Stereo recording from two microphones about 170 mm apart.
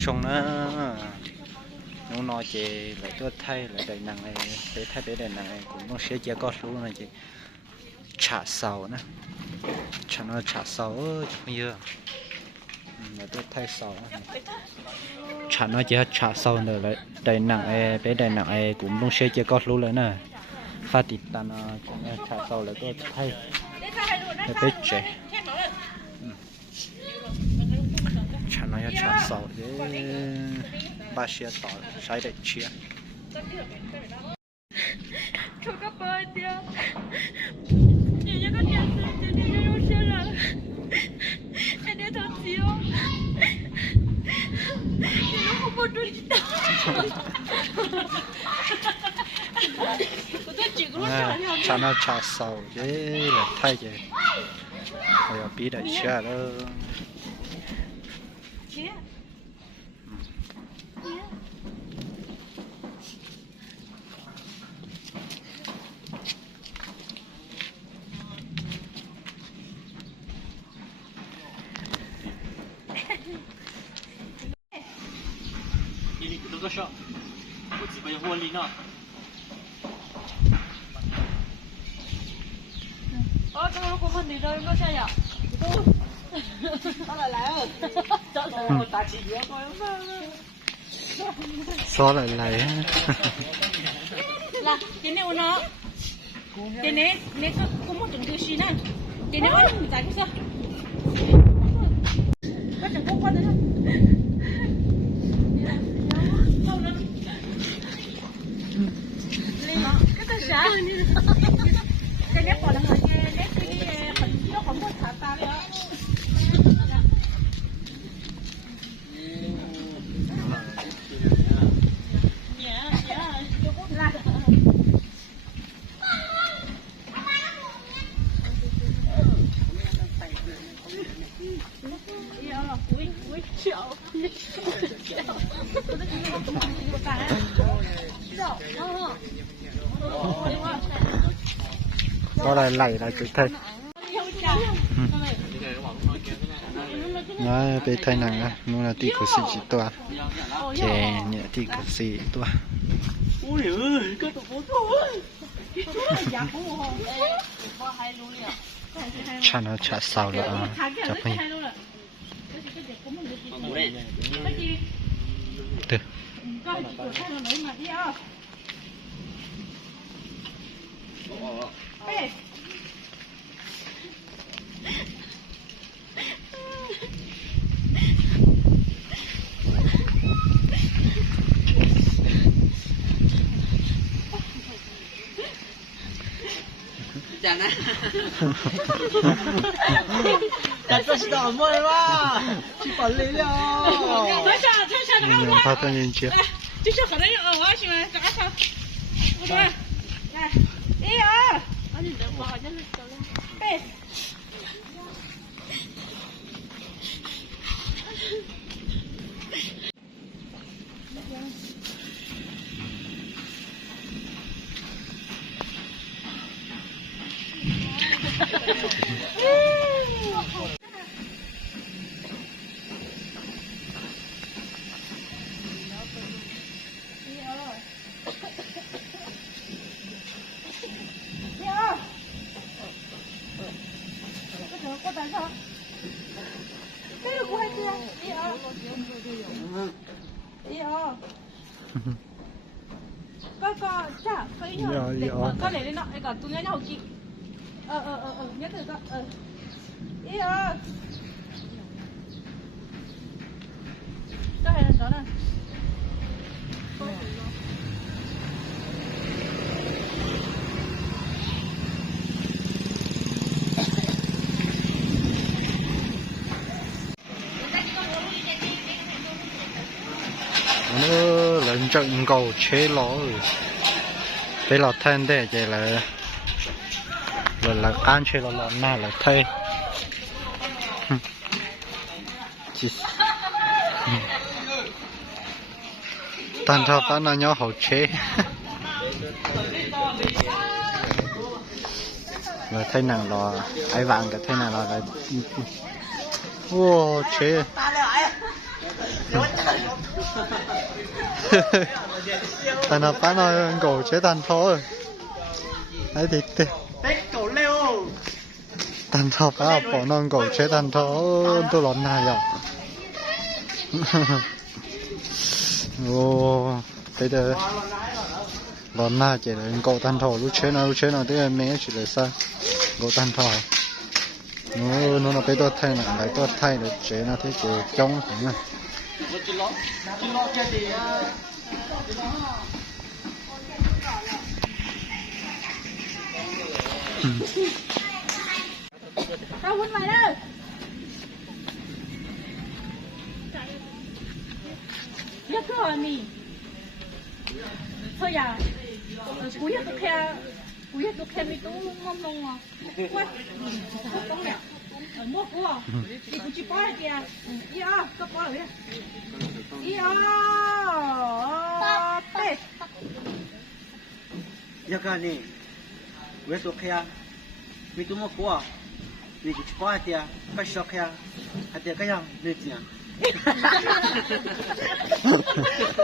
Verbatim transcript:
Trong nó nó nói chị lại tôi thay lại đầy nặng này để thay để đầy nặng này cũng nó sẽ chia có số này chị chả sầu nữa chả nó chả sầu bao nhiêu lại tôi thay sầu chả nó chỉ chả sầu nữa lại đầy nặng này để đầy nặng này cũng nó sẽ chia có số nữa nè phát tịt tan cũng chả sầu lại tôi thay để bé trẻ chả nó chả sầu để ba xe tỏ sai để chia cho các bạn đi những cái tiền tiền tiền tiền用钱了还得投资哦你们好不注意的我都几个路上了查那查少这来太这我要比得起来了多少？我只会获利呢。哦，这个我们你这个啥呀？都，他来来了，找我打起药过来。说来来。来，今天我呢，今天那个我们整个是呢，今天我们在这说，我整个挂在那。cái nếp còn là người nghe nếp cái hình nó không có thả ta nữa có lại lầy lại cái thay nó bị thay nặng á nó là tí của sĩ chỉ toa chè nhẹ tí của sĩ toa ôi ơi cái tổ bố thôi chả nó chả sao là chả phải từ Hey. Chả nè. Chả có gì đâu mới mà. Chỉ phải lấy rồi. Thôi sao, thôi sao nó không qua. Chứ sao cái đấy ở ngoài chứ mà, chả sao. Này. Đi à. Anh đừng bỏ cho nó. Ê. có có chả phải nhớ để con để lên nọ cái cả tôi nhớ nhau chị ờ ờ ờ ờ nhớ từ con ờ ý ơ cho hay là đó nè nó lần trận cầu chế ló đây là thân đây chỉ là rồi là can chế là lọ na là thay chỉ tan thọ tan là nhau hậu chế rồi thay nàng lọ ai vàng cái thay nàng lọ là ô chế thành là bán nói cổ chế thành thôi ấy thì cổ leo thành thọ phải bỏ non cổ chế thành thôi tôi lộn này rồi ô bây giờ lộn này chỉ là cổ thành thọ lúc chế nào lúc chế nào tới mẹ chỉ là sao cổ thành thọ nó nó là bây giờ thay này lại tôi thay được chế nó thế chế trong phải không tao quên mày đó nhất cứ hỏi mì thôi à cúi hết tôi khe cúi hết tôi khe mì tú ngon ngon à quay không đẹp ở mua của đi cũng chỉ bỏ hết kìa đi à có bỏ rồi đi à tê giờ cái này với số kia mình tụi mua của đi cũng chỉ bỏ hết kìa cái số kia hạt cái gì mình tiền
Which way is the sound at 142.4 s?
15° right (ahead or behind).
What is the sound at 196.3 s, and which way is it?
Speech, 65° left (ahead or behind).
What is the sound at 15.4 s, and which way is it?
Speech, 45° right (ahead or behind).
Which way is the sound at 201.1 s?
65° left (ahead or behind).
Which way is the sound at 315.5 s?
Centre (ahead or behind).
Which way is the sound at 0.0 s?
Centre (ahead or behind).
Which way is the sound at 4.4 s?
5° left (ahead or behind).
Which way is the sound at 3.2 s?
10° right (ahead or behind).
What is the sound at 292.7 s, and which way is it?
Speech, centre (ahead or behind).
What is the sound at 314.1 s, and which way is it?
Speech, 5° left (ahead or behind).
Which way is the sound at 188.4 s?
Centre (ahead or behind).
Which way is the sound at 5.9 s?
5° right (ahead or behind).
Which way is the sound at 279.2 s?
30° left (ahead or behind).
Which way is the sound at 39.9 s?
10° left (ahead or behind).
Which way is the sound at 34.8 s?
15° left (ahead or behind).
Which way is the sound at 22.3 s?
30° right (ahead or behind).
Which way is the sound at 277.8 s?
15° left (ahead or behind).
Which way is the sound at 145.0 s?
10° right (ahead or behind).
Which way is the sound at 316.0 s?
10° left (ahead or behind).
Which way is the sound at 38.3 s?
5° left (ahead or behind).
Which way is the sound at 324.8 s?
Centre (ahead or behind).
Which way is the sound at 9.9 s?
5° right (ahead or behind).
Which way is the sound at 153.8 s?
35° left (ahead or behind).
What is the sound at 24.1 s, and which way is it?
Chatter, 15° left (ahead or behind).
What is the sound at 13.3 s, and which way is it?
Speech, 25° right (ahead or behind).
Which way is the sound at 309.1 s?
10° right (ahead or behind).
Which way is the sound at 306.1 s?
10° right (ahead or behind).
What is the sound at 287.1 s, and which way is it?
A man's voice, 15° left (ahead or behind).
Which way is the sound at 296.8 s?
5° left (ahead or behind).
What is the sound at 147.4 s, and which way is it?
Speech, 10° right (ahead or behind).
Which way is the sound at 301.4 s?
Centre (ahead or behind).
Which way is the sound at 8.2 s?
Centre (ahead or behind).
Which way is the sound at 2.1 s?
5° right (ahead or behind).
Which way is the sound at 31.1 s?
Centre (ahead or behind).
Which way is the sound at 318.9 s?
5° left (ahead or behind).